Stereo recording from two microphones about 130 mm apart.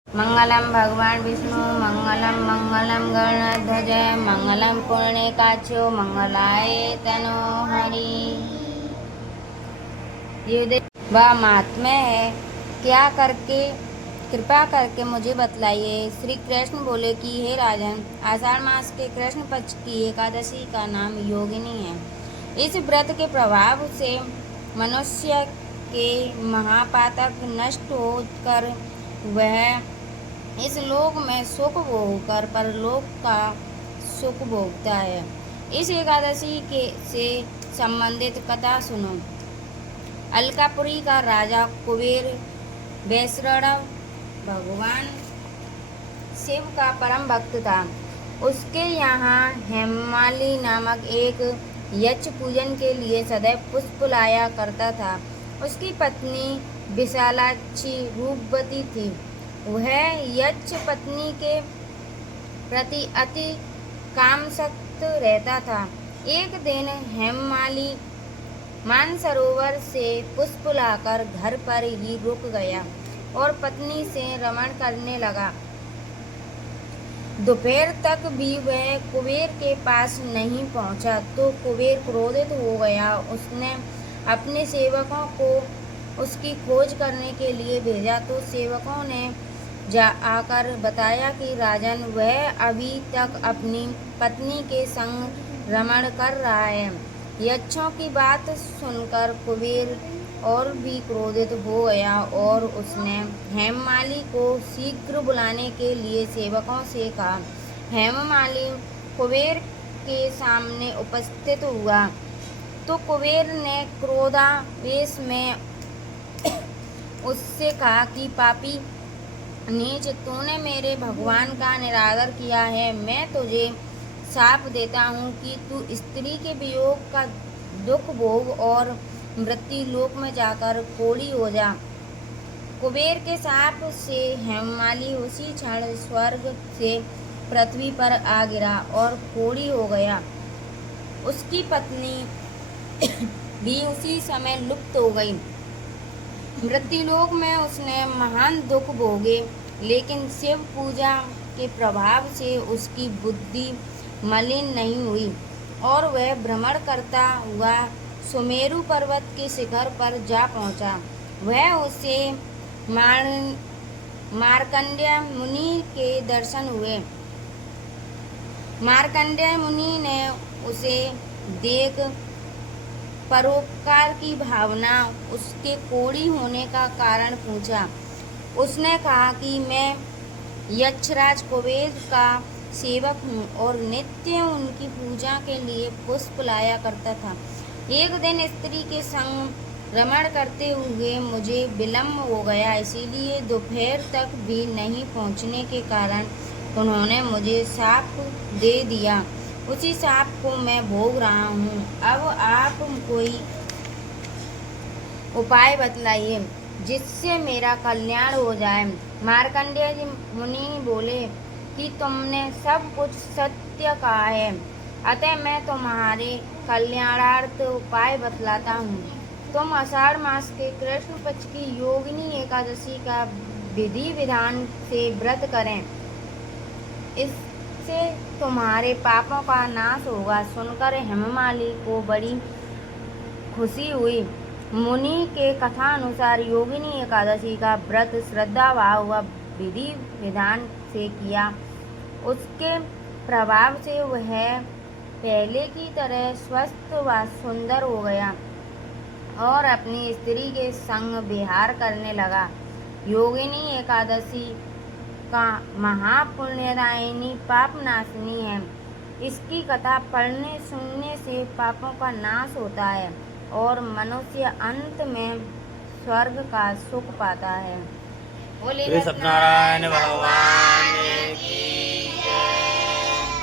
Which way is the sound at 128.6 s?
35° right (ahead or behind).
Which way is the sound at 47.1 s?
35° right (ahead or behind).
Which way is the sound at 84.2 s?
40° right (ahead or behind).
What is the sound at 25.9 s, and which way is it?
Speech, 60° right (ahead or behind).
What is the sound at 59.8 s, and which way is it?
A woman's voice, 30° right (ahead or behind).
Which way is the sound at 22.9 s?
45° right (ahead or behind).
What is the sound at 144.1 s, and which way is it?
Speech, 90° right.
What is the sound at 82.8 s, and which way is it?
Speech, 40° right (ahead or behind).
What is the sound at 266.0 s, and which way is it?
A woman's voice, 20° right (ahead or behind).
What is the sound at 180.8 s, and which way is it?
A woman's voice, 85° right.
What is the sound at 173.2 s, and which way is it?
A child's voice, 55° right (ahead or behind).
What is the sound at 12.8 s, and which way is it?
A woman's voice, 35° right (ahead or behind).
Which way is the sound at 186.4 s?
65° right (ahead or behind).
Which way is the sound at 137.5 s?
45° right (ahead or behind).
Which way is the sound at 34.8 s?
60° right (ahead or behind).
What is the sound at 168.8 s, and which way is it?
A child's voice, 60° right (ahead or behind).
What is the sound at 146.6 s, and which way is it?
A woman's voice, 65° right (ahead or behind).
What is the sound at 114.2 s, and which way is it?
Speech, 30° right (ahead or behind).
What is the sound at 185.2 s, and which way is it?
Speech, 90° right.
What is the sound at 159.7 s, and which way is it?
A child's voice, 50° right (ahead or behind).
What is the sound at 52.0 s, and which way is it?
A child's voice, 30° right (ahead or behind).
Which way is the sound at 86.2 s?
40° right (ahead or behind).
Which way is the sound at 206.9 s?
25° right (ahead or behind).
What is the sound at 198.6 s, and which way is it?
A woman's voice, 65° right (ahead or behind).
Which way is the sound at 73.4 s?
35° right (ahead or behind).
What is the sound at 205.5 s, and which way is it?
A woman's voice, 50° right (ahead or behind).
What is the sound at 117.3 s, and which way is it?
Speech, 30° right (ahead or behind).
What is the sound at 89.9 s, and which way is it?
Speech, 40° right (ahead or behind).